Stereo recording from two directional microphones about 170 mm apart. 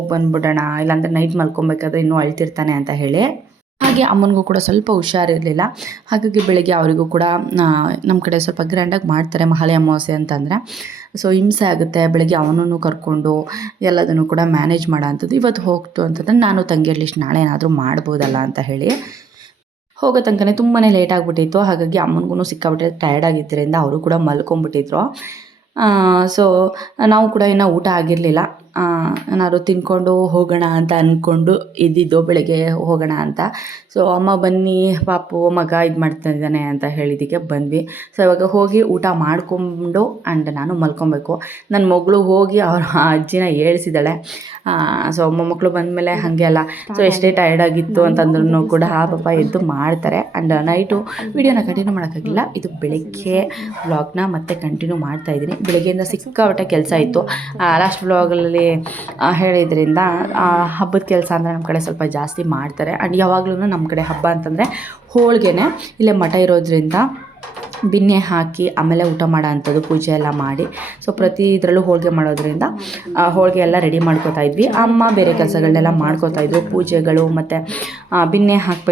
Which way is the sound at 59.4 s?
15° right (ahead or behind).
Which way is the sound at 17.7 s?
30° right (ahead or behind).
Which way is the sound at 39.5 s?
15° right (ahead or behind).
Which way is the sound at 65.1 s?
25° right (ahead or behind).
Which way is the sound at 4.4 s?
40° right (ahead or behind).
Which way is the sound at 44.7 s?
25° right (ahead or behind).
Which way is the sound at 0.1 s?
15° right (ahead or behind).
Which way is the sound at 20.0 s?
20° right (ahead or behind).